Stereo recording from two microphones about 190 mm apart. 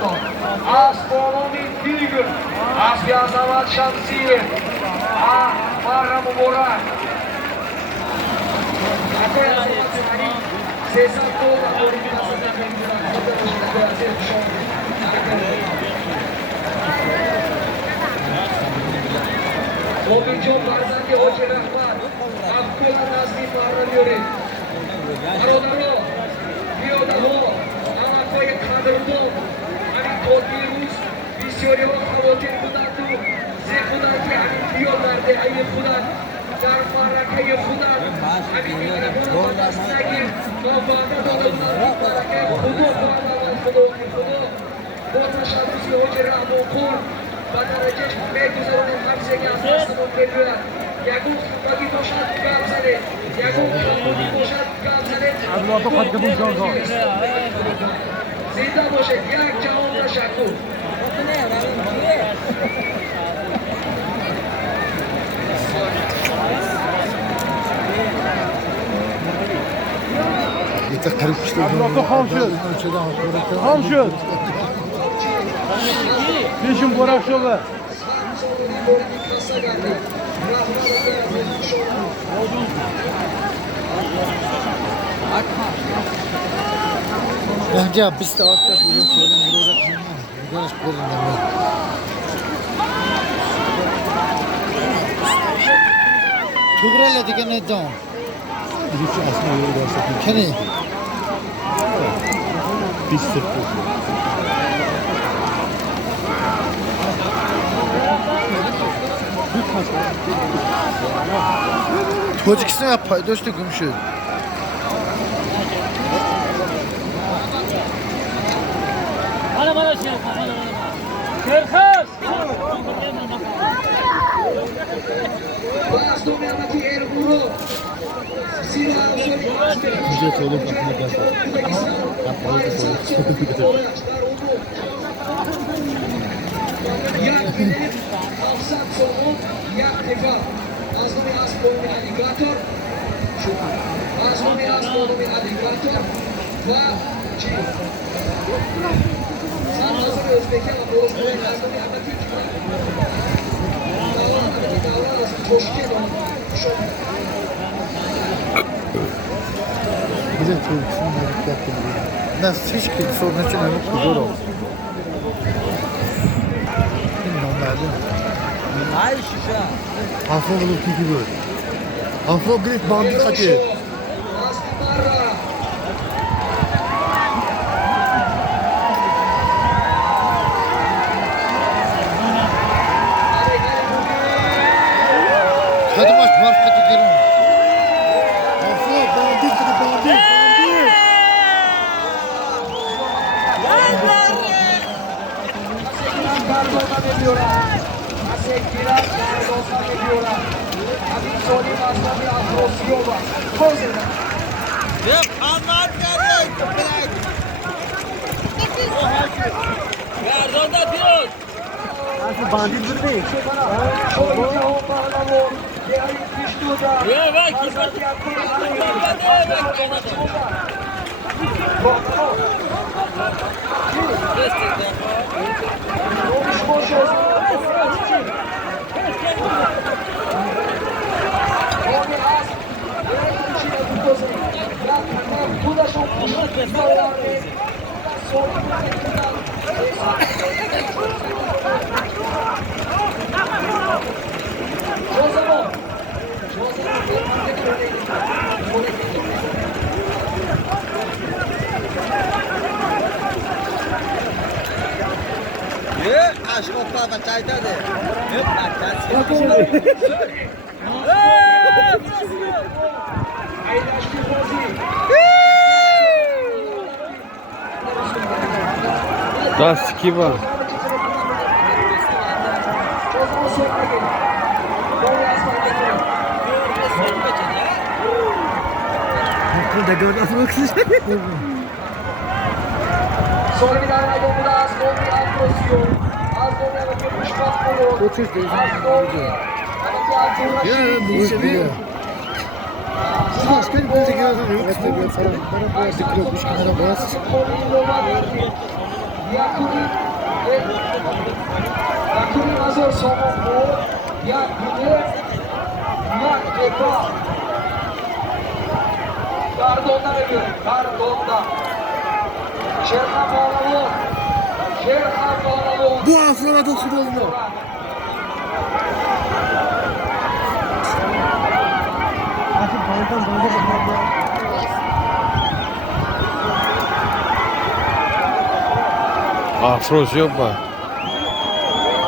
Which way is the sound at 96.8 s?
35° right (ahead or behind).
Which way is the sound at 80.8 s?
20° right (ahead or behind).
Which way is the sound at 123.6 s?
15° right (ahead or behind).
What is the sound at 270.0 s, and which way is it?
Speech, 5° left (ahead or behind).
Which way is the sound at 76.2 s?
25° right (ahead or behind).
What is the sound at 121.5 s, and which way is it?
Speech, 20° right (ahead or behind).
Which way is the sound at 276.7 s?
Centre (ahead or behind).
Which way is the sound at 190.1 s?
45° left (ahead or behind).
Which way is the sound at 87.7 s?
25° right (ahead or behind).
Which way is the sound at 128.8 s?
60° right (ahead or behind).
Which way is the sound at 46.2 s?
70° right (ahead or behind).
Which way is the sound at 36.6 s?
70° right (ahead or behind).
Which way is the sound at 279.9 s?
60° right (ahead or behind).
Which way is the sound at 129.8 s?
60° right (ahead or behind).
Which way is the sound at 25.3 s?
70° right (ahead or behind).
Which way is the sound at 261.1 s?
70° left (ahead or behind).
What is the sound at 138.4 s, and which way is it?
Speech, 60° right (ahead or behind).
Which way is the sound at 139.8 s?
65° right (ahead or behind).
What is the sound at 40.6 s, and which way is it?
Speech, 70° right (ahead or behind).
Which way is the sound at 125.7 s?
60° right (ahead or behind).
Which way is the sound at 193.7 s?
40° left (ahead or behind).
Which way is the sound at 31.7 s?
70° right (ahead or behind).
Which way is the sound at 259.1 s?
35° right (ahead or behind).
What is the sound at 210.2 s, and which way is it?
Speech, 45° left (ahead or behind).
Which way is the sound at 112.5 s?
20° right (ahead or behind).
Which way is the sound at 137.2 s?
65° right (ahead or behind).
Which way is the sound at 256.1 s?
70° left (ahead or behind).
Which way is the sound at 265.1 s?
70° left (ahead or behind).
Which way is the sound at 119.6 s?
25° right (ahead or behind).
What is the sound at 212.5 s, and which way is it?
Speech, 15° left (ahead or behind).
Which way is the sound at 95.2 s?
25° right (ahead or behind).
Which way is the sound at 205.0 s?
40° left (ahead or behind).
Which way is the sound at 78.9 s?
60° right (ahead or behind).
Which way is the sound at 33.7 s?
70° right (ahead or behind).